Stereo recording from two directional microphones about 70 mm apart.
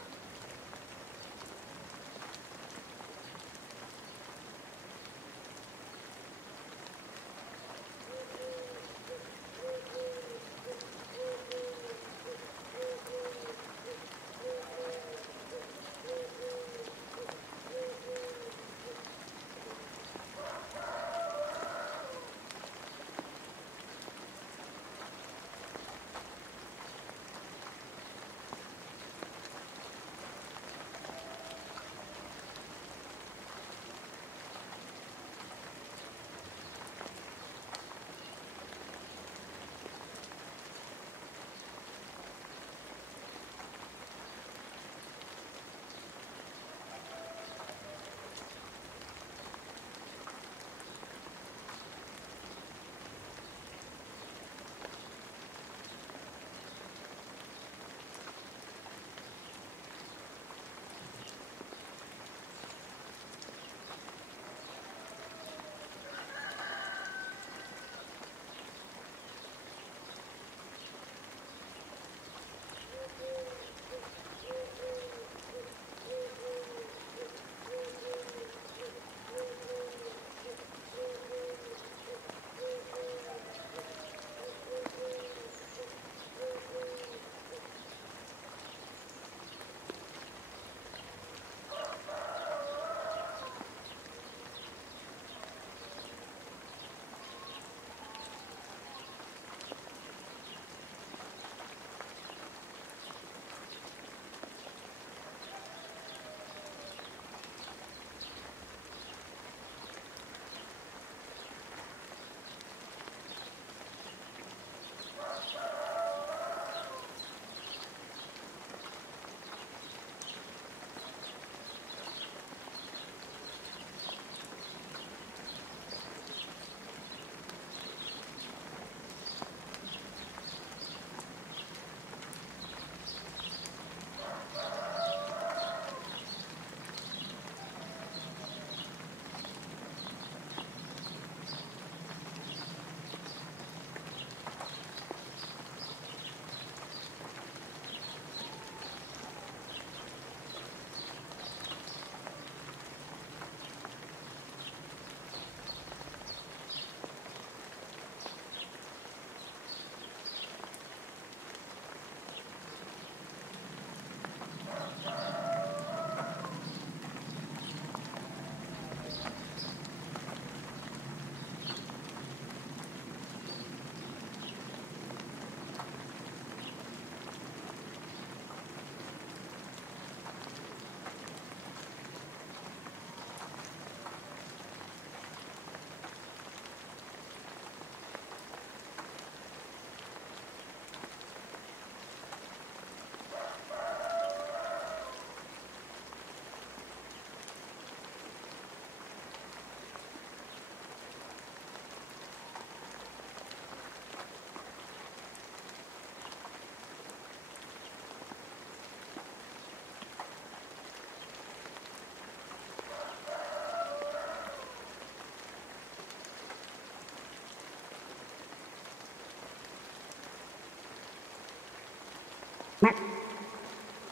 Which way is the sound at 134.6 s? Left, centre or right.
Right.